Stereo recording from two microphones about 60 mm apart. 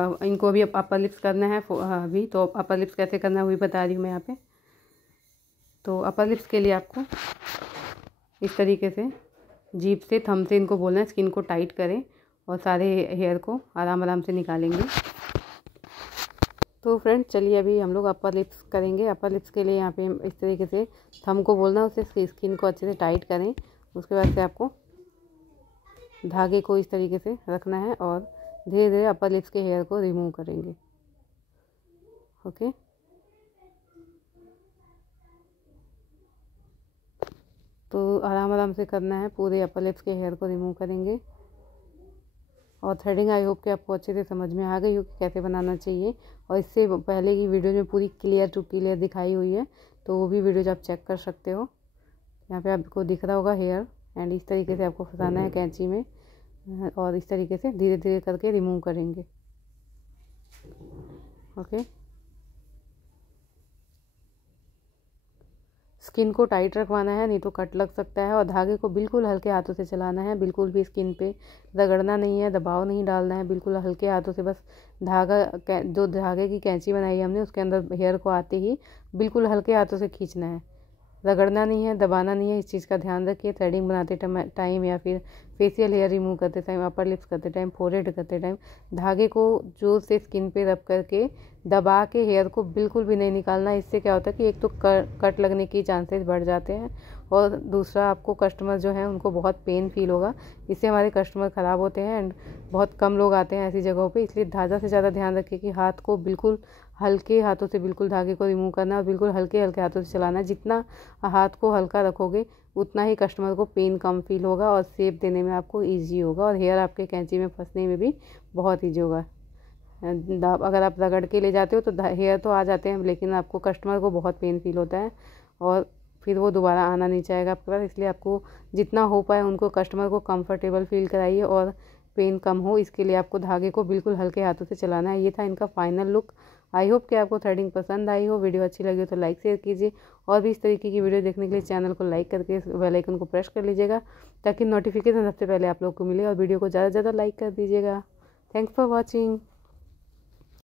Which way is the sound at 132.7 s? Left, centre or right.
Left.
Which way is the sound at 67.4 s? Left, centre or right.
Left.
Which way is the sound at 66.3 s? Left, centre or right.
Left.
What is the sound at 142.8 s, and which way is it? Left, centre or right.
A woman's voice, left.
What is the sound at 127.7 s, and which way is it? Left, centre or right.
Speech, left.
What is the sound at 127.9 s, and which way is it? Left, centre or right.
Speech, left.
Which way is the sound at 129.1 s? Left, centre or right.
Left.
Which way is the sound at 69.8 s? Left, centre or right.
Left.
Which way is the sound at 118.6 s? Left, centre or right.
Left.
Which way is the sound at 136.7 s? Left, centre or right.
Left.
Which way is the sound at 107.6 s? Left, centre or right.
Left.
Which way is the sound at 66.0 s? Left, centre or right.
Left.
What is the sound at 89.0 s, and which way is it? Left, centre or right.
A woman's voice, left.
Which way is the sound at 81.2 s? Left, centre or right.
Left.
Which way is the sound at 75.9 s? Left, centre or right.
Left.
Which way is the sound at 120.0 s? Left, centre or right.
Left.